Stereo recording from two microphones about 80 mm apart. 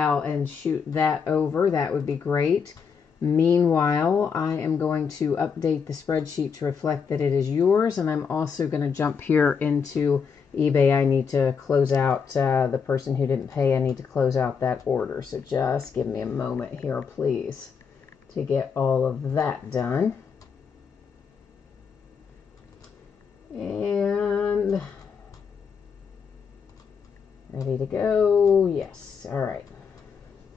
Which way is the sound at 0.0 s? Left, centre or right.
Centre.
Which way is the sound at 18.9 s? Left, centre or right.
Centre.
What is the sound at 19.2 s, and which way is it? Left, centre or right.
Speech, left.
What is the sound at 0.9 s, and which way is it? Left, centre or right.
Speech, left.